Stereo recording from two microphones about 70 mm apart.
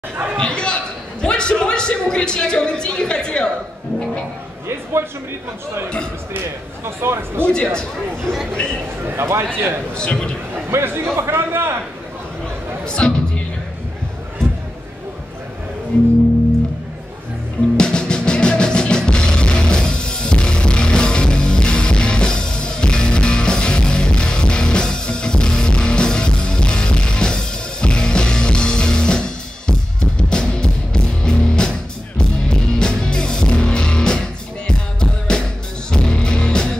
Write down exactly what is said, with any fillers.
Больше, больше ему кричите, он идти не хотел. Есть большим ритмом что-нибудь быстрее? сто сорок, сто сорок. Будет. Давайте. Все будет. Мы ждем на похоронах. В самом деле.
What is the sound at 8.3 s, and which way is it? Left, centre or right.
A man's voice, right.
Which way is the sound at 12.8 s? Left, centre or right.
Centre.